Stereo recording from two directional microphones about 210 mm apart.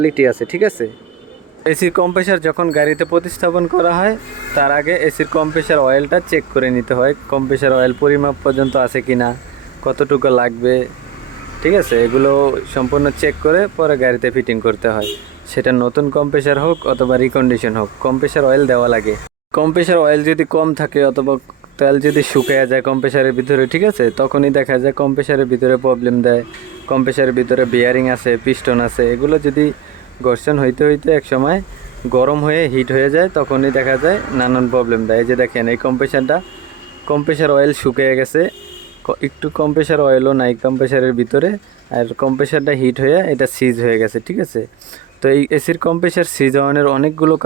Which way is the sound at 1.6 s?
45° right (ahead or behind).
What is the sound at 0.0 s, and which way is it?
Speech, 5° right (ahead or behind).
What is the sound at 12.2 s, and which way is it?
Speech, 40° right (ahead or behind).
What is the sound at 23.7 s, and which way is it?
Speech, 45° right (ahead or behind).